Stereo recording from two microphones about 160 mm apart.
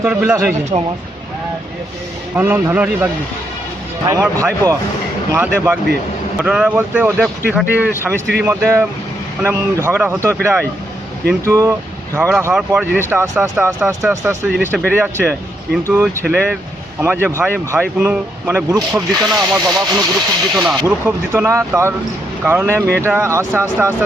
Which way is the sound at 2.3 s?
10° right (ahead or behind).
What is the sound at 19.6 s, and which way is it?
Speech, 25° right (ahead or behind).